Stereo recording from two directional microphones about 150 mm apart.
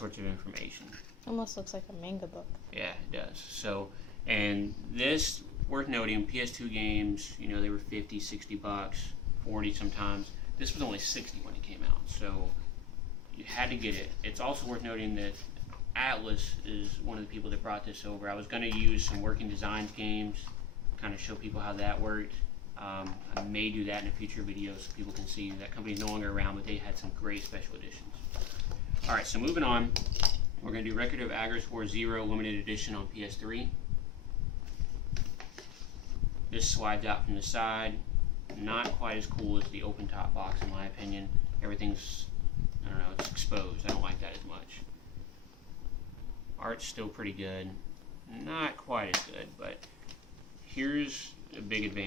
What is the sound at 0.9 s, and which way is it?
Speech, 15° left (ahead or behind).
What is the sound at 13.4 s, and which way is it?
Speech, 10° right (ahead or behind).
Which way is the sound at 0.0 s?
15° right (ahead or behind).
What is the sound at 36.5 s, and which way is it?
Speech, 5° right (ahead or behind).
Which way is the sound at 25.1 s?
5° right (ahead or behind).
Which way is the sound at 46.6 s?
Centre (ahead or behind).